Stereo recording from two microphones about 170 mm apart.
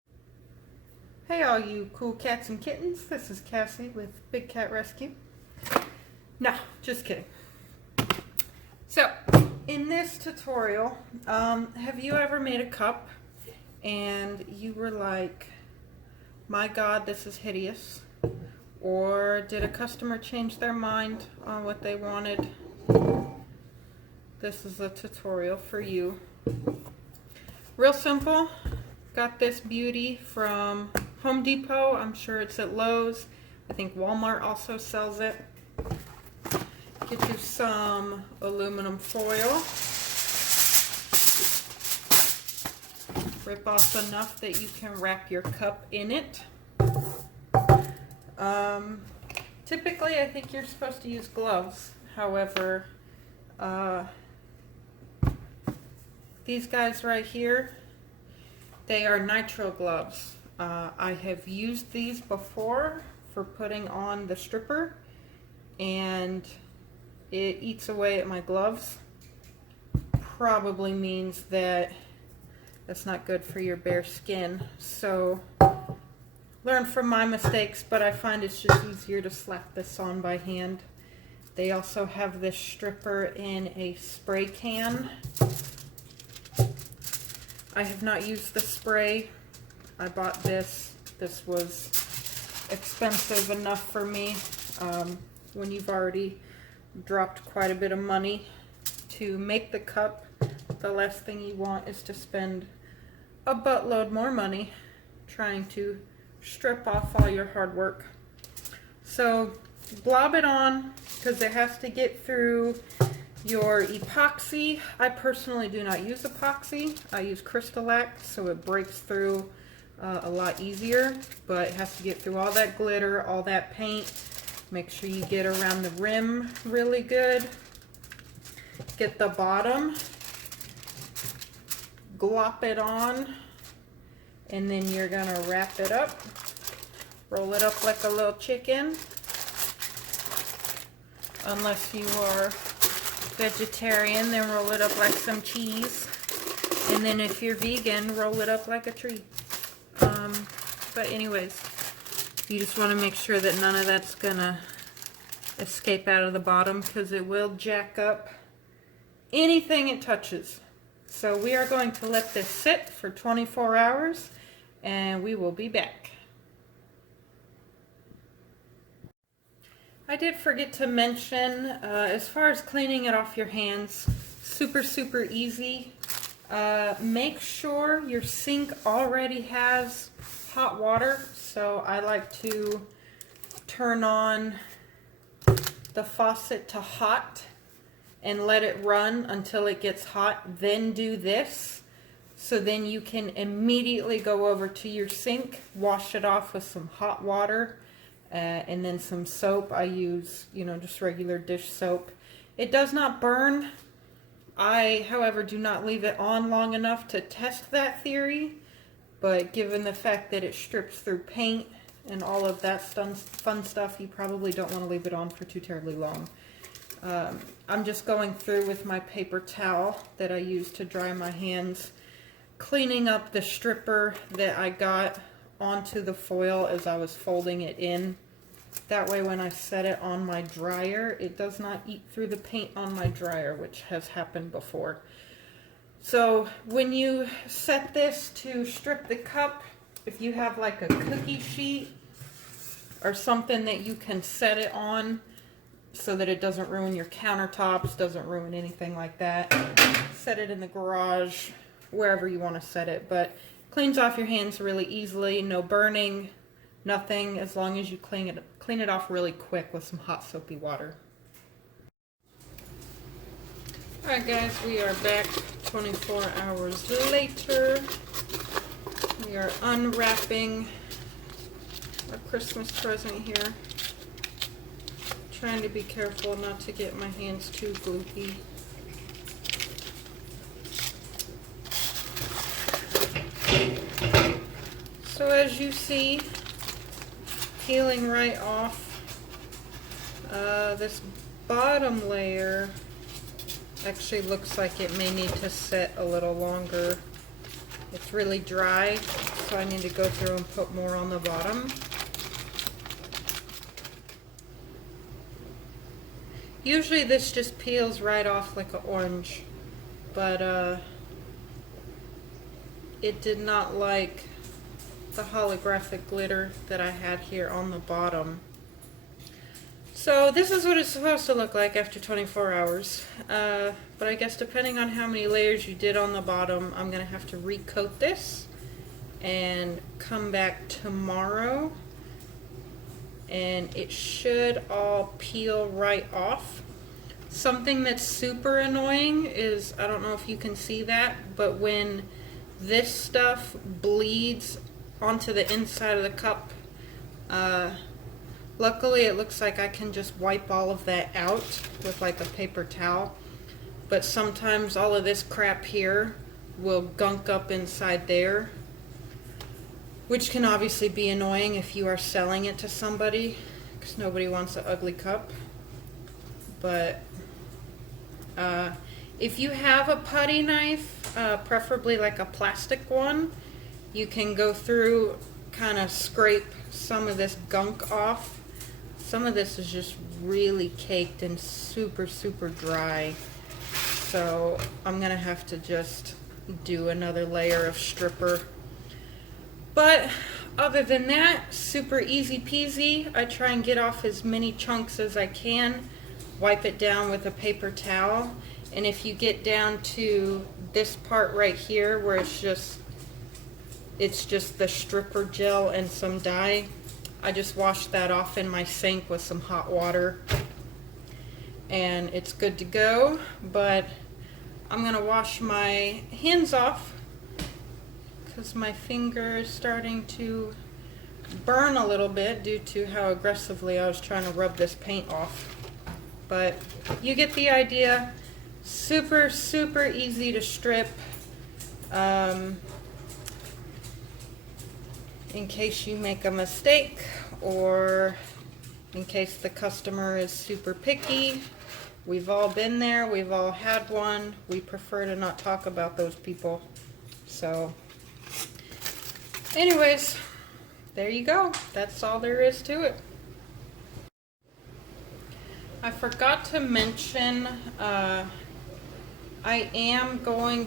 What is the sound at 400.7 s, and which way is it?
Speech, 60° right (ahead or behind).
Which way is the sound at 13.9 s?
45° right (ahead or behind).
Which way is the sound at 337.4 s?
65° right (ahead or behind).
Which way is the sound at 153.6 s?
65° right (ahead or behind).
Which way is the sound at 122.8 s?
45° right (ahead or behind).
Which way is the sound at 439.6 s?
55° right (ahead or behind).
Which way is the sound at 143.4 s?
45° right (ahead or behind).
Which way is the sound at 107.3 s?
70° right (ahead or behind).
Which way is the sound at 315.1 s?
65° right (ahead or behind).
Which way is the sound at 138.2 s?
45° right (ahead or behind).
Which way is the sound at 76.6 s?
45° right (ahead or behind).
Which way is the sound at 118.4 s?
65° right (ahead or behind).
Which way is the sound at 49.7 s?
40° right (ahead or behind).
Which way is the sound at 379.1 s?
60° right (ahead or behind).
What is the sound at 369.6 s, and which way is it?
A woman's voice, 60° right (ahead or behind).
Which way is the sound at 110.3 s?
45° right (ahead or behind).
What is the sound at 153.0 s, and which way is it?
Speech, 45° right (ahead or behind).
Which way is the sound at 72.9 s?
50° right (ahead or behind).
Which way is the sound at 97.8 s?
40° right (ahead or behind).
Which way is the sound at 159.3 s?
45° right (ahead or behind).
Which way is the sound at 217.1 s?
45° right (ahead or behind).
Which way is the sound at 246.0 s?
35° right (ahead or behind).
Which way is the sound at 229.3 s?
40° right (ahead or behind).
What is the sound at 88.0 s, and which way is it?
Speech, 50° right (ahead or behind).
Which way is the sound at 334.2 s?
60° right (ahead or behind).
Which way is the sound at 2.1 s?
45° right (ahead or behind).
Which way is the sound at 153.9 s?
45° right (ahead or behind).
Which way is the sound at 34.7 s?
50° right (ahead or behind).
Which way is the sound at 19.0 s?
50° right (ahead or behind).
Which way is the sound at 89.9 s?
70° right (ahead or behind).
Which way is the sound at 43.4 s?
55° right (ahead or behind).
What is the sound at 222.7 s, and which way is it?
Speech, 35° right (ahead or behind).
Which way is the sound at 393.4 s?
60° right (ahead or behind).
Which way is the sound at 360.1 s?
60° right (ahead or behind).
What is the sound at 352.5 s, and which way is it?
Speech, 60° right (ahead or behind).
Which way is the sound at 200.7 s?
55° right (ahead or behind).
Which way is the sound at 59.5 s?
70° right (ahead or behind).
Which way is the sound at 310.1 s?
70° right (ahead or behind).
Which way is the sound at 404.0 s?
60° right (ahead or behind).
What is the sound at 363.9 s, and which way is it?
Speech, 60° right (ahead or behind).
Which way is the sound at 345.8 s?
55° right (ahead or behind).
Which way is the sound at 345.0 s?
60° right (ahead or behind).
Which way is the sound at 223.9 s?
55° right (ahead or behind).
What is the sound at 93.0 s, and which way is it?
A woman's voice, 50° right (ahead or behind).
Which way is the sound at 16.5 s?
50° right (ahead or behind).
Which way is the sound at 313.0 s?
60° right (ahead or behind).